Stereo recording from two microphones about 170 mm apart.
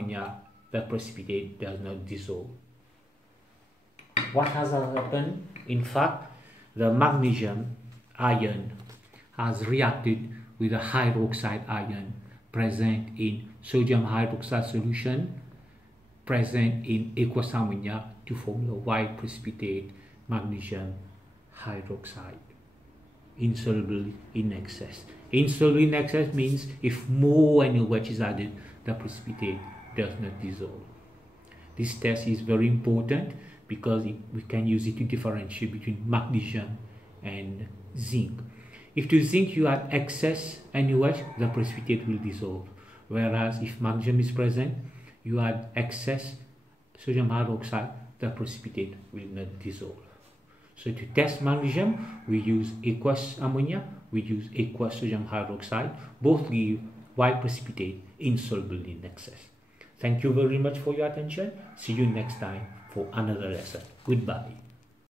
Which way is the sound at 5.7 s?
Centre (ahead or behind).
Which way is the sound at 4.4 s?
15° left (ahead or behind).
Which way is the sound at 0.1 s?
5° right (ahead or behind).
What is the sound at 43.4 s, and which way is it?
Speech, 5° right (ahead or behind).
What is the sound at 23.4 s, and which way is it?
Speech, centre (ahead or behind).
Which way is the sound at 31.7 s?
5° right (ahead or behind).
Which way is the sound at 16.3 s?
5° right (ahead or behind).